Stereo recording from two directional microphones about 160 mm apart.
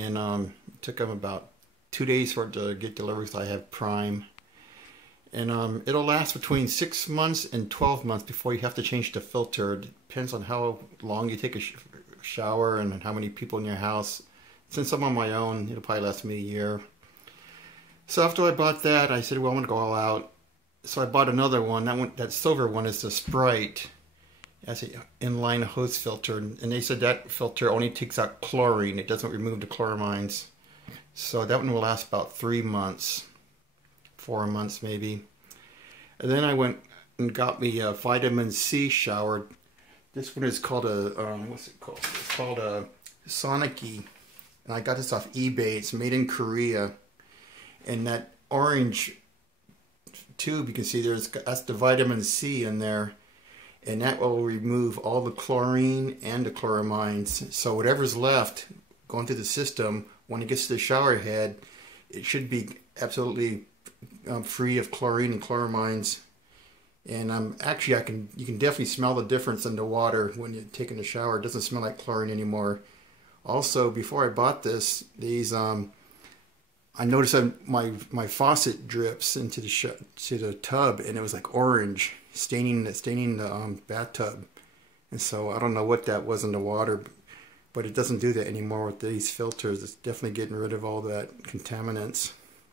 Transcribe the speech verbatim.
And um, it took them about two days for it to get delivered, so I have Prime. And um, it'll last between six months and twelve months before you have to change the filter. It depends on how long you take a sh shower and how many people in your house. Since I'm on my own, it'll probably last me a year. So after I bought that, I said, well, I'm going to go all out. So I bought another one. That one, that silver one is the Sprite. That's an inline hose filter. And they said that filter only takes out chlorine. It doesn't remove the chloramines. So that one will last about three months. Four months maybe. And then I went and got me a vitamin C shower. This one is called a, um, what's it called? It's called a Sonic-E. And I got this off eBay. It's made in Korea. And that orange tube, you can see there's, that's the vitamin C in there. And that will remove all the chlorine and the chloramines. So whatever's left going through the system, when it gets to the shower head, it should be absolutely um, free of chlorine and chloramines. And um, actually, I can you can definitely smell the difference in the water when you're taking a shower. It doesn't smell like chlorine anymore. Also, before I bought this, these um, I noticed that my my faucet drips into the sh to the tub, and it was like orange, staining the staining the um, bathtub. And so I don't know what that was in the water, but it doesn't do that anymore with these filters. It's definitely getting rid of all that contaminants.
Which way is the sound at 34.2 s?
25° right (ahead or behind).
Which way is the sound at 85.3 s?
25° right (ahead or behind).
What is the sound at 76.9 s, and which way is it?
Speech, 25° right (ahead or behind).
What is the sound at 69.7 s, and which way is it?
Speech, 30° right (ahead or behind).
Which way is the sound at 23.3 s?
20° right (ahead or behind).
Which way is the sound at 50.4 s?
25° right (ahead or behind).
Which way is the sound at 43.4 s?
25° right (ahead or behind).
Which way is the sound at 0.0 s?
20° right (ahead or behind).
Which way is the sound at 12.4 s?
30° right (ahead or behind).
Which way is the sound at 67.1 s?
30° right (ahead or behind).